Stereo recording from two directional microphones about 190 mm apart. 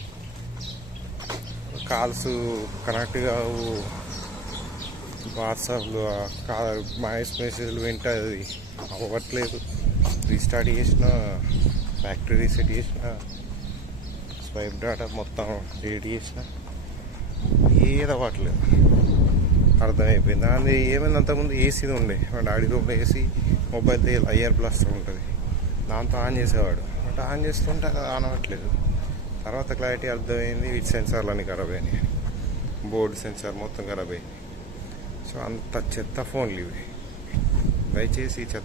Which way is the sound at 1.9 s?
15° right (ahead or behind).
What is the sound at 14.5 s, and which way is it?
Speech, 15° right (ahead or behind).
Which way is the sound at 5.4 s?
15° right (ahead or behind).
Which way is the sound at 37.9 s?
10° right (ahead or behind).